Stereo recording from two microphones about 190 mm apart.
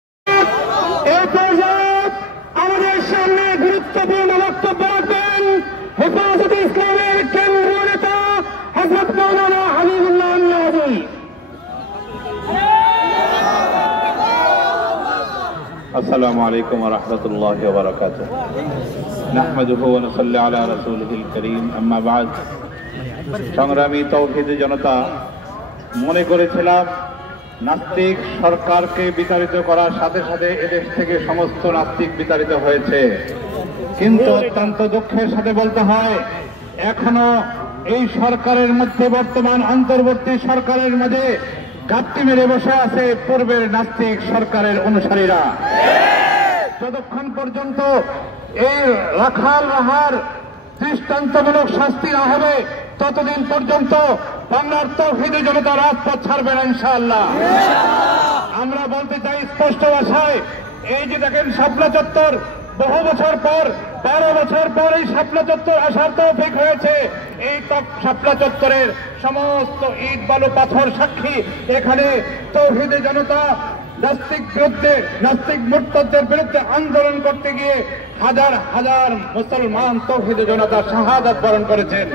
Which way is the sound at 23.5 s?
35° right (ahead or behind).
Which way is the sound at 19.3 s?
35° right (ahead or behind).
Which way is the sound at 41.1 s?
40° right (ahead or behind).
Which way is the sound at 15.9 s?
35° right (ahead or behind).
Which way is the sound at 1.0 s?
40° right (ahead or behind).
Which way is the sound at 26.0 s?
35° right (ahead or behind).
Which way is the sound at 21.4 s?
35° right (ahead or behind).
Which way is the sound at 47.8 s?
25° right (ahead or behind).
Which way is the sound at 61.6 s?
40° right (ahead or behind).